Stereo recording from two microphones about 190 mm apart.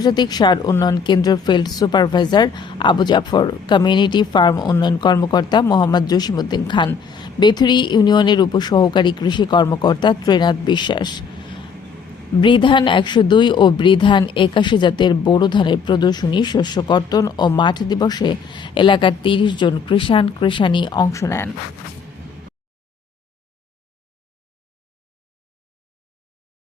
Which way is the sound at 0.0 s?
20° left (ahead or behind).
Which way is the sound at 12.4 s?
25° left (ahead or behind).